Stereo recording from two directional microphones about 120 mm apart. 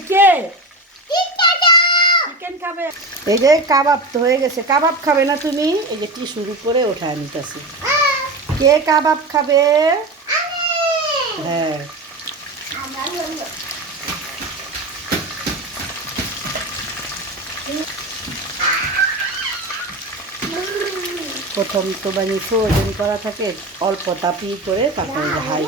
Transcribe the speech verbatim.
Chicken খাবে। এই যে কাবাব তো হয়ে গেছে। কাবাব খাবে না তুমি? এই যে কি শুরু করে ওঠায় নিতেছি। কে কাবাব খাবে? হ্যাঁ প্রথম তো বানিয়েছো ওজন করা থাকে, অল্প তাপিয়ে করে তারপরে হাই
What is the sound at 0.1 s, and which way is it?
Frying, 15° right (ahead or behind).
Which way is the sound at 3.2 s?
30° right (ahead or behind).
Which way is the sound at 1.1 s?
40° left (ahead or behind).